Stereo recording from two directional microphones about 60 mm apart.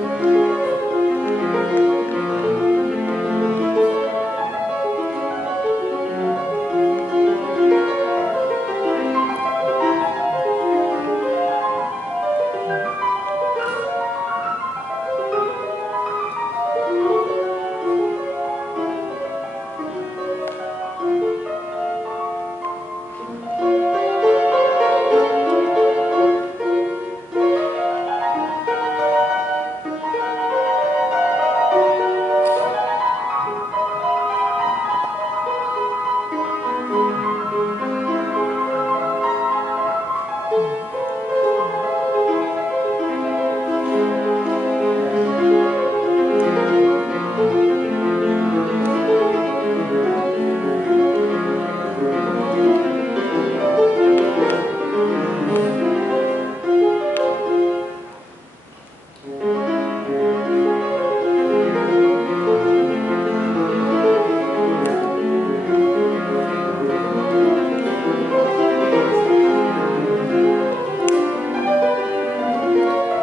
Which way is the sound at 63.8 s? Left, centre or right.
Centre.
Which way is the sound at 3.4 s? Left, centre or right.
Centre.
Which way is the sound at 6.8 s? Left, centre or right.
Centre.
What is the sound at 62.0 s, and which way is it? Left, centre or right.
Music, right.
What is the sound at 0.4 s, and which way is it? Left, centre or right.
Music, centre.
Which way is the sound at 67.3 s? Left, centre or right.
Centre.